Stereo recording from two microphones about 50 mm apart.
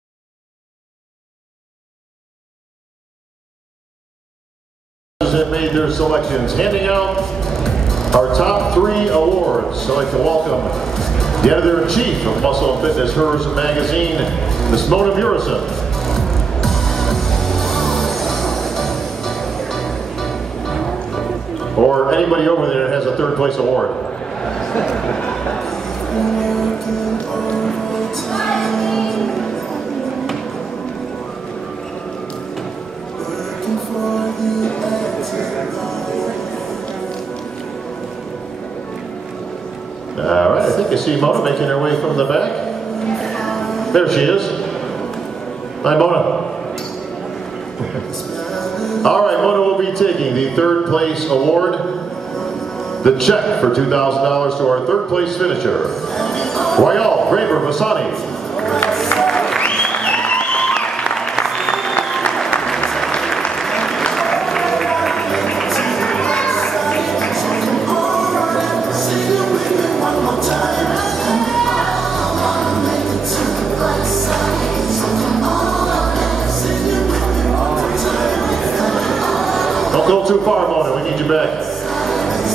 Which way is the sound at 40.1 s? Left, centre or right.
Centre.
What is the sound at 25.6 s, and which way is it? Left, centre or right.
Music, centre.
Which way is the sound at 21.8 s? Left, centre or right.
Centre.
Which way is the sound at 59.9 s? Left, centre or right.
Left.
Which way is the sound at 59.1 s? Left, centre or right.
Centre.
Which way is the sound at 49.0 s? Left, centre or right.
Centre.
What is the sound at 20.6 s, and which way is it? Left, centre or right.
Music, centre.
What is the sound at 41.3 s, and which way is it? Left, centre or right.
A man's voice, centre.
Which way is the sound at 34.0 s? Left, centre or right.
Centre.